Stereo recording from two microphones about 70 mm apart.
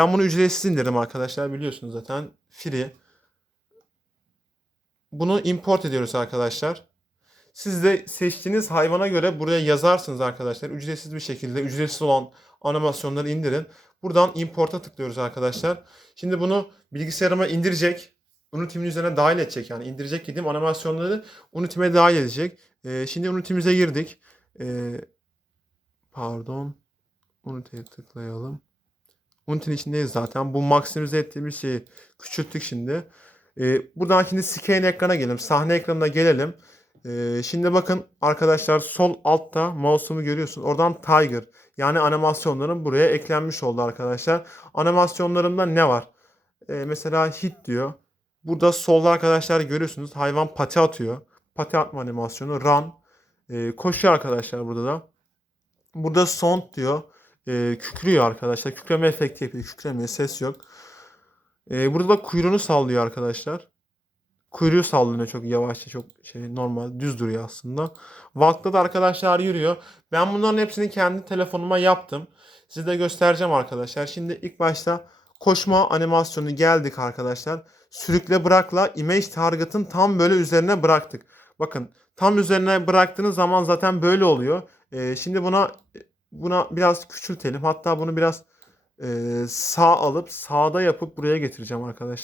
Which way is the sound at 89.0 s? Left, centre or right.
Left.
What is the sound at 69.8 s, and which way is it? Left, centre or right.
Speech, centre.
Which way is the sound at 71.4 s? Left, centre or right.
Right.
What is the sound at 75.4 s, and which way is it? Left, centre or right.
Speech, left.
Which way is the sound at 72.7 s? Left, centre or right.
Centre.